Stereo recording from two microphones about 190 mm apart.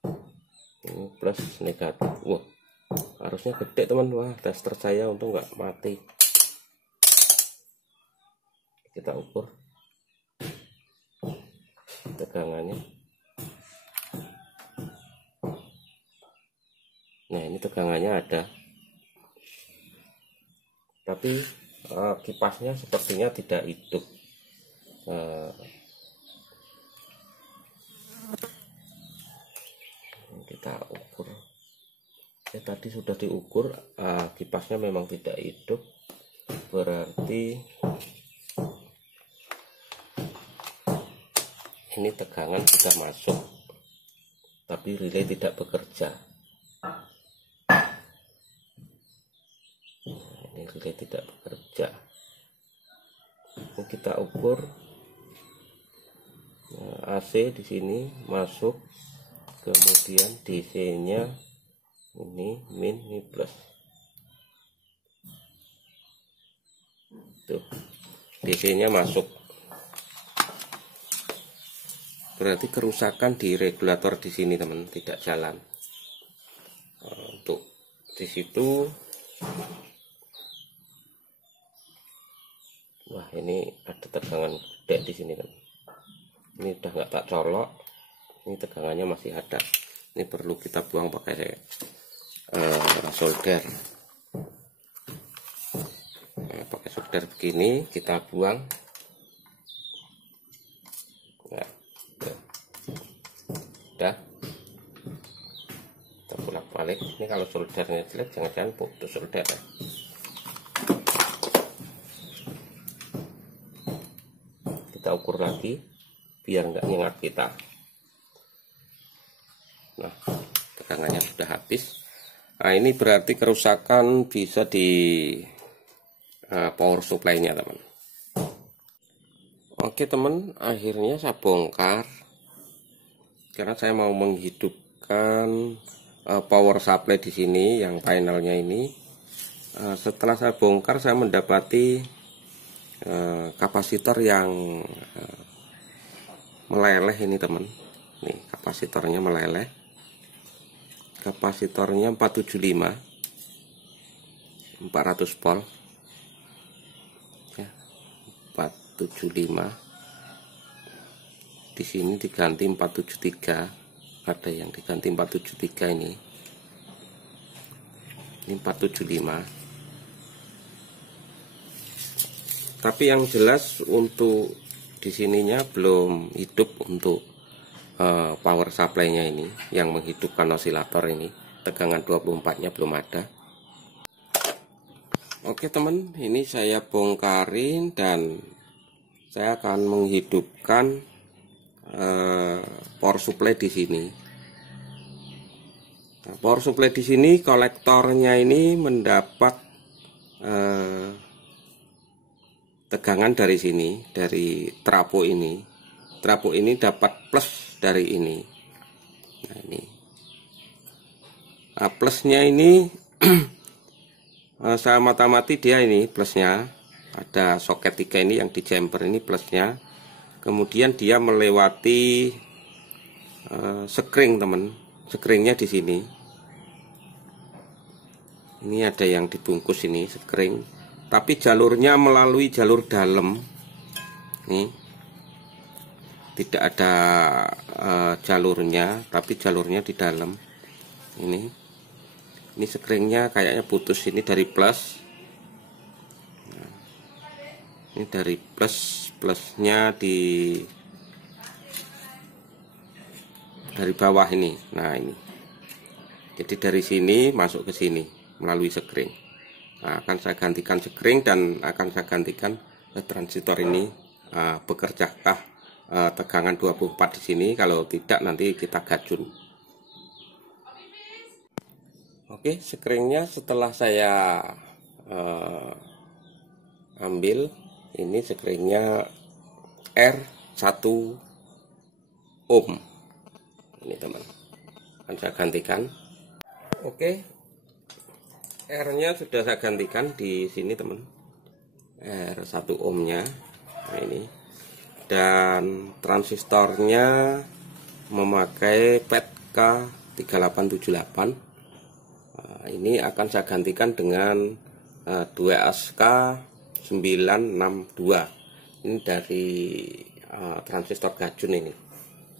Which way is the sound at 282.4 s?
45° right (ahead or behind).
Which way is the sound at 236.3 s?
60° right (ahead or behind).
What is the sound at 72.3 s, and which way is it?
Speech, 60° right (ahead or behind).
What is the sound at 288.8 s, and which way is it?
Speech, 60° right (ahead or behind).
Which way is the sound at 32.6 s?
40° right (ahead or behind).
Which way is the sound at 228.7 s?
55° right (ahead or behind).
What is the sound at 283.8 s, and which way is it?
Speech, 45° right (ahead or behind).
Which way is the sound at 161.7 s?
55° right (ahead or behind).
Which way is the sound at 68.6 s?
50° right (ahead or behind).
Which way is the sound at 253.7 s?
60° right (ahead or behind).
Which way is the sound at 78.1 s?
60° right (ahead or behind).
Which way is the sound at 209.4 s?
50° right (ahead or behind).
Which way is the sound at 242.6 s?
60° right (ahead or behind).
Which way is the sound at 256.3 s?
60° right (ahead or behind).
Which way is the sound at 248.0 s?
60° right (ahead or behind).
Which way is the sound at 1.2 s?
40° right (ahead or behind).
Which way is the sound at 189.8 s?
20° right (ahead or behind).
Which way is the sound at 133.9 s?
60° right (ahead or behind).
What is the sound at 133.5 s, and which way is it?
Speech, 60° right (ahead or behind).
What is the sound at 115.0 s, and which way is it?
Speech, 40° right (ahead or behind).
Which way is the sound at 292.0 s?
45° right (ahead or behind).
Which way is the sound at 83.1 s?
40° right (ahead or behind).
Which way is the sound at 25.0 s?
50° right (ahead or behind).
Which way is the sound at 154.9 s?
60° right (ahead or behind).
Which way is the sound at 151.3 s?
60° right (ahead or behind).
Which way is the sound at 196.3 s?
50° right (ahead or behind).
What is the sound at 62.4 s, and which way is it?
Speech, 40° right (ahead or behind).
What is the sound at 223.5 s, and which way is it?
Speech, 60° right (ahead or behind).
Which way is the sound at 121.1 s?
55° right (ahead or behind).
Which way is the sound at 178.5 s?
60° right (ahead or behind).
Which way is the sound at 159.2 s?
55° right (ahead or behind).